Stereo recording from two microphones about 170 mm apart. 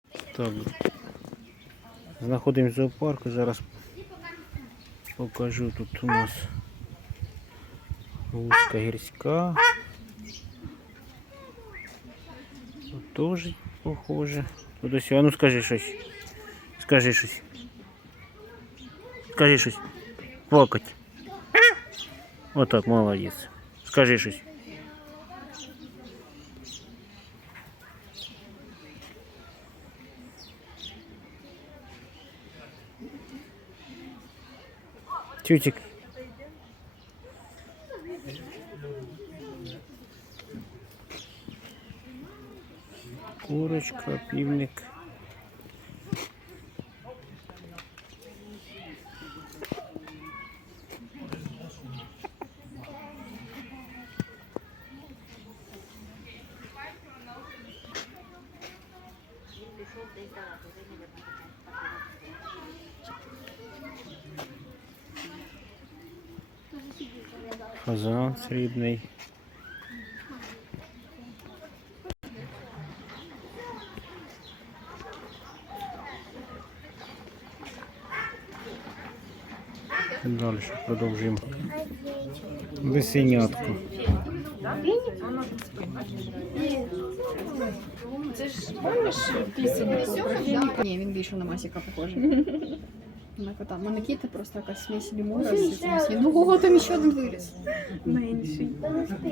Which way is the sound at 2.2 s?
15° right (ahead or behind).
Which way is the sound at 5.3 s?
10° right (ahead or behind).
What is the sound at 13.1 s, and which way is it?
Speech, 5° right (ahead or behind).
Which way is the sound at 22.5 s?
15° right (ahead or behind).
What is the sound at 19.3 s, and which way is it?
Speech, 15° right (ahead or behind).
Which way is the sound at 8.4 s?
10° right (ahead or behind).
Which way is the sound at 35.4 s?
10° right (ahead or behind).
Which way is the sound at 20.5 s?
15° right (ahead or behind).